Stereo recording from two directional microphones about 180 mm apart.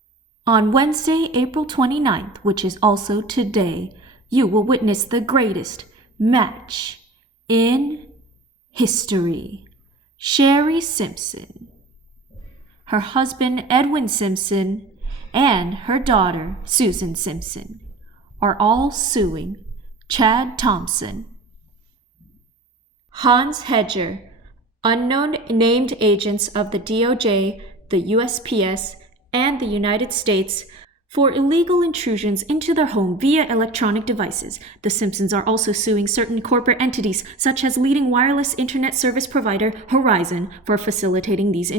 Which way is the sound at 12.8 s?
25° right (ahead or behind).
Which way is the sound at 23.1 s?
25° right (ahead or behind).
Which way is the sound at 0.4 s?
20° right (ahead or behind).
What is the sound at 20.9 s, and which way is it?
Speech, 25° right (ahead or behind).